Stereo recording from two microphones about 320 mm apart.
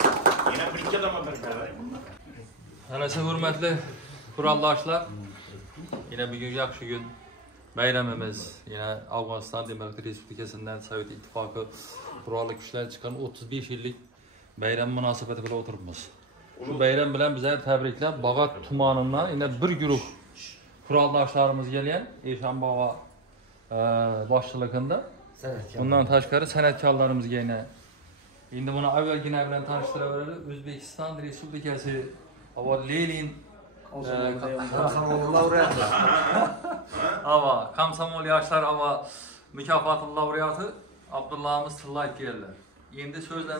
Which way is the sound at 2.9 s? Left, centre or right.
Centre.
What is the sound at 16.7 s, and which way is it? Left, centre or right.
Speech, right.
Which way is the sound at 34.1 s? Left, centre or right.
Centre.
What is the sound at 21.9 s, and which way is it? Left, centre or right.
A man's voice, right.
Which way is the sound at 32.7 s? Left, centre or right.
Right.